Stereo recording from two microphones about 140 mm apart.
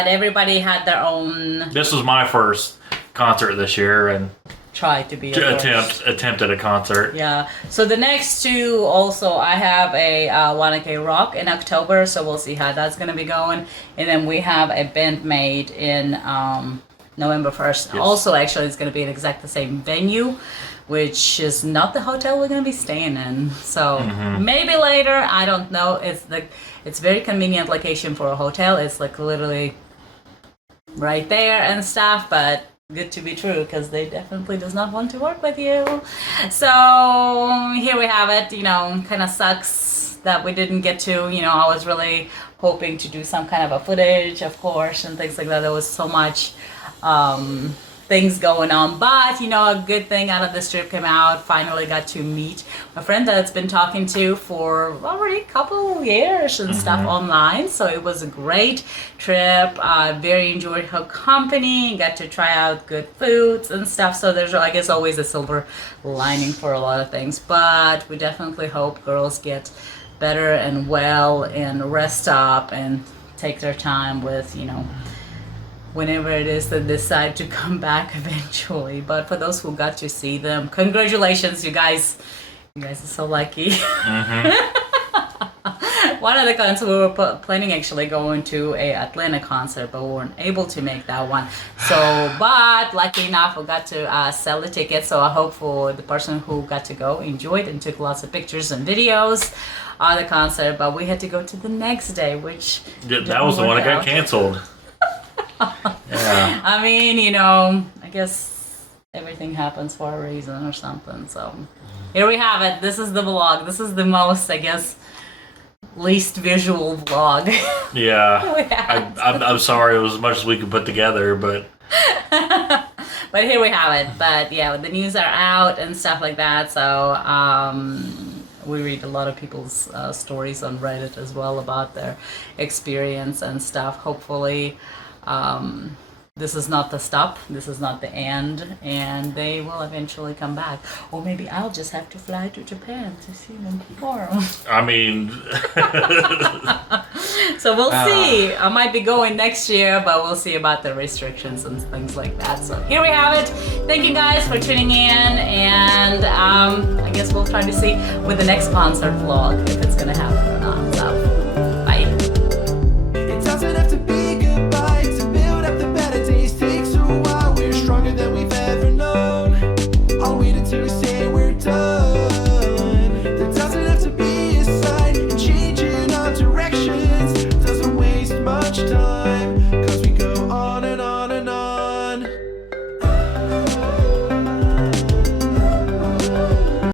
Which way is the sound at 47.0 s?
20° right (ahead or behind).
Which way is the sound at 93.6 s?
20° right (ahead or behind).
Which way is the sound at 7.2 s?
20° right (ahead or behind).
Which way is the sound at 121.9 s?
25° right (ahead or behind).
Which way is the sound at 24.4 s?
20° right (ahead or behind).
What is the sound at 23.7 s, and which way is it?
Speech, 20° right (ahead or behind).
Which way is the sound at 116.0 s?
10° right (ahead or behind).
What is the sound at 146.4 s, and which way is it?
Speech, 25° right (ahead or behind).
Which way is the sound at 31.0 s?
20° right (ahead or behind).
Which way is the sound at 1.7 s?
10° left (ahead or behind).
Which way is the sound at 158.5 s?
20° right (ahead or behind).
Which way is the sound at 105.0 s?
25° right (ahead or behind).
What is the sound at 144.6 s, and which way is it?
Speech, 10° left (ahead or behind).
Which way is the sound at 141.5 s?
20° right (ahead or behind).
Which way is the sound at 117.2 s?
15° right (ahead or behind).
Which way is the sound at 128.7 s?
20° right (ahead or behind).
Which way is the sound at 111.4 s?
25° right (ahead or behind).